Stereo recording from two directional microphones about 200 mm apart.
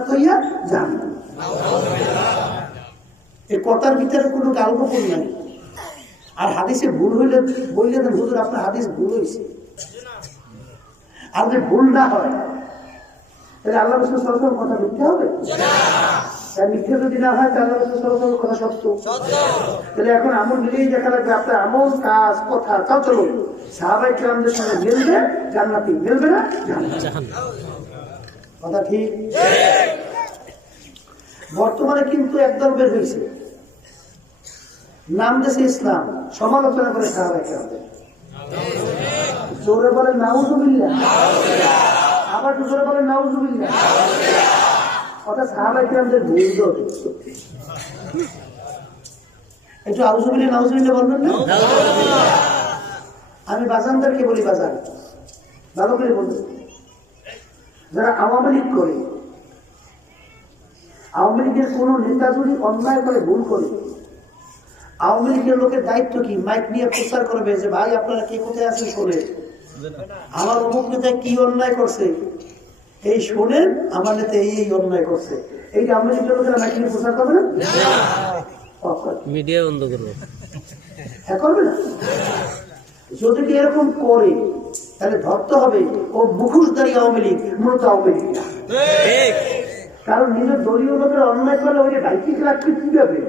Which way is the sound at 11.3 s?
Centre (ahead or behind).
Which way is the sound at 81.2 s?
Centre (ahead or behind).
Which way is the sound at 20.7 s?
Centre (ahead or behind).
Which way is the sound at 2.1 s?
60° left (ahead or behind).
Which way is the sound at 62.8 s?
10° left (ahead or behind).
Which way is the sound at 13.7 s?
Centre (ahead or behind).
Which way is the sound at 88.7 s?
55° right (ahead or behind).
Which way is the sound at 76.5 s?
50° left (ahead or behind).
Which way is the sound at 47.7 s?
60° left (ahead or behind).